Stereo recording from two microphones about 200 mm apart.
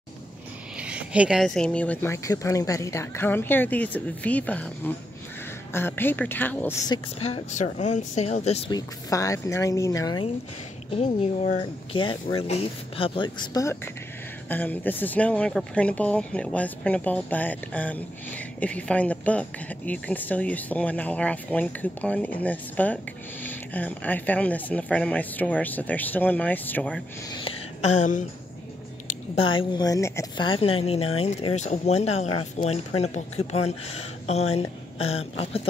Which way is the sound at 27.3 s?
30° left (ahead or behind).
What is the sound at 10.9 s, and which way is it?
Speech, 30° left (ahead or behind).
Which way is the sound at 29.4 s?
25° left (ahead or behind).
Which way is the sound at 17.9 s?
5° left (ahead or behind).